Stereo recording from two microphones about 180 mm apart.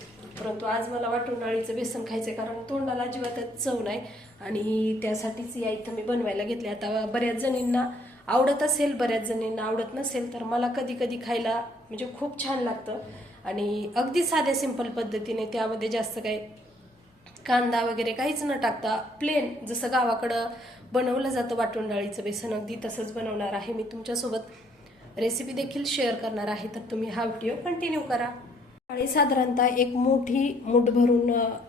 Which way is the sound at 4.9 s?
10° left (ahead or behind).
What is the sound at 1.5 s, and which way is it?
A woman's voice, centre (ahead or behind).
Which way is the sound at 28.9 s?
55° left (ahead or behind).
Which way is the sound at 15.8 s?
Centre (ahead or behind).